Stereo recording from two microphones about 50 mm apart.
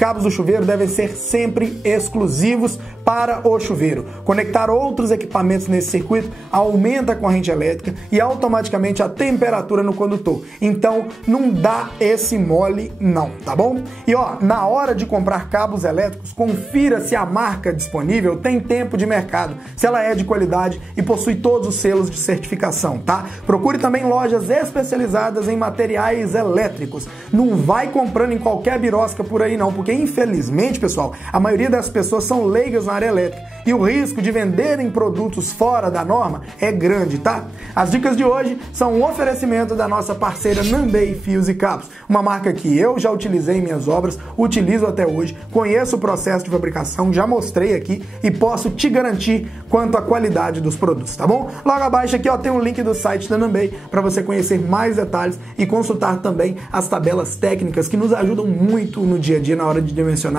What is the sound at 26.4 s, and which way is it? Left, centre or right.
Speech, centre.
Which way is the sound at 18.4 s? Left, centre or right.
Right.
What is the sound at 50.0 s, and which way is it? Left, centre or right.
Speech, centre.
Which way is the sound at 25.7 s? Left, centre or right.
Centre.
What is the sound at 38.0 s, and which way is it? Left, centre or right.
Speech, centre.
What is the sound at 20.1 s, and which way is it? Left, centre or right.
Speech, centre.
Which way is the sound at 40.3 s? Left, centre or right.
Centre.